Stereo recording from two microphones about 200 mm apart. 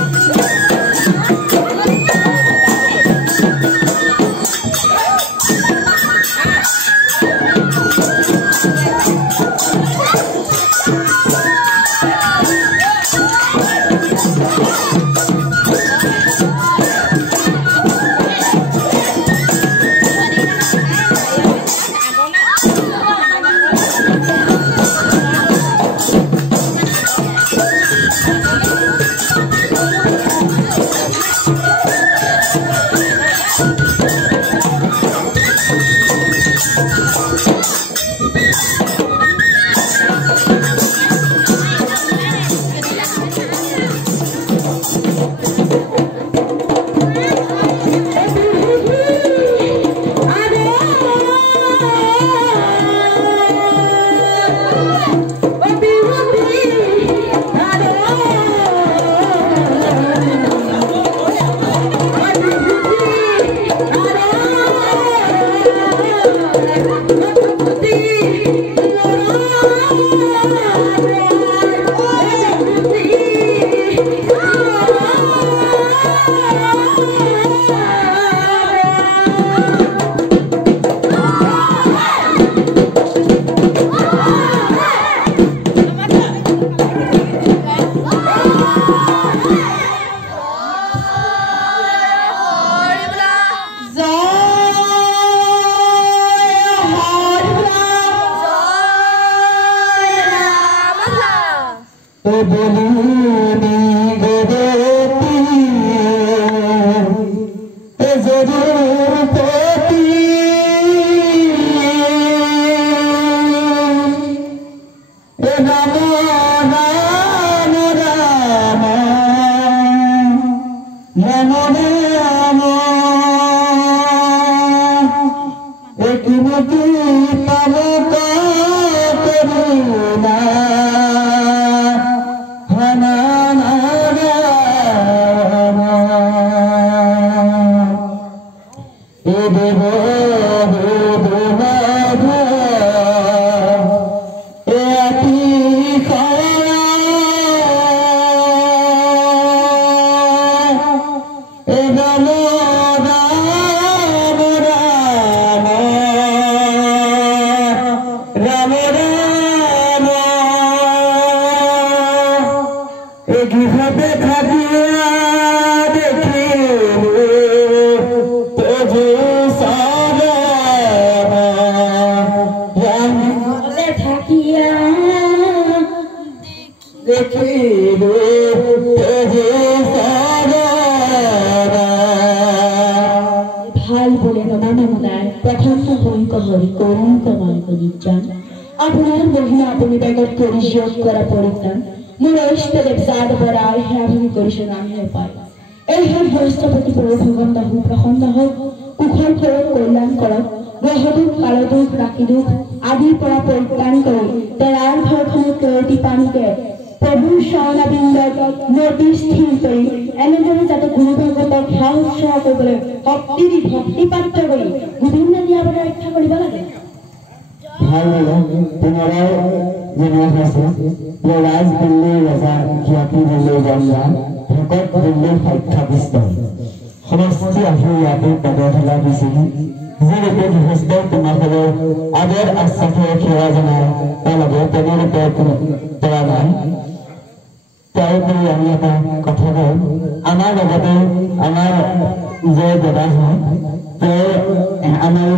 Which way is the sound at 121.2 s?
35° left (ahead or behind).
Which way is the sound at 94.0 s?
40° left (ahead or behind).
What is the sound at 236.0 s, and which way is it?
A man's voice, 25° left (ahead or behind).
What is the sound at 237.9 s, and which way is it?
Music, 25° left (ahead or behind).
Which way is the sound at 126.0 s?
40° left (ahead or behind).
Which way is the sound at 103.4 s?
40° left (ahead or behind).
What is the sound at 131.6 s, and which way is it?
Mantra, 45° left (ahead or behind).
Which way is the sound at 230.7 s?
25° left (ahead or behind).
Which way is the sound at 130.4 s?
20° left (ahead or behind).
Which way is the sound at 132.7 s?
20° left (ahead or behind).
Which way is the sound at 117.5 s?
40° left (ahead or behind).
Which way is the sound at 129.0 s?
20° left (ahead or behind).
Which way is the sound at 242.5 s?
25° left (ahead or behind).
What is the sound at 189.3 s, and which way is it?
Speech, 25° left (ahead or behind).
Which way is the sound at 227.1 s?
25° left (ahead or behind).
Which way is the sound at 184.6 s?
25° left (ahead or behind).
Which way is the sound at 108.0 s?
40° left (ahead or behind).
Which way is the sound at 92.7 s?
55° right (ahead or behind).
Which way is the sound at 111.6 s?
40° left (ahead or behind).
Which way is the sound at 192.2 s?
25° left (ahead or behind).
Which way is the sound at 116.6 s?
20° left (ahead or behind).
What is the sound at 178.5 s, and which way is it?
Music, 25° left (ahead or behind).